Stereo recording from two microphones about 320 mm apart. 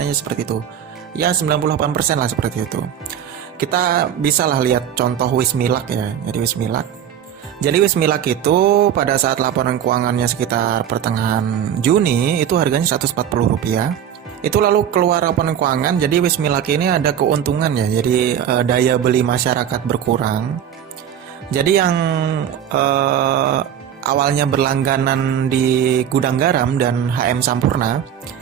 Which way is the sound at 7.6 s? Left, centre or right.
Right.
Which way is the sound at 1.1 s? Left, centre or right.
Right.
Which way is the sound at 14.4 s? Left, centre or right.
Right.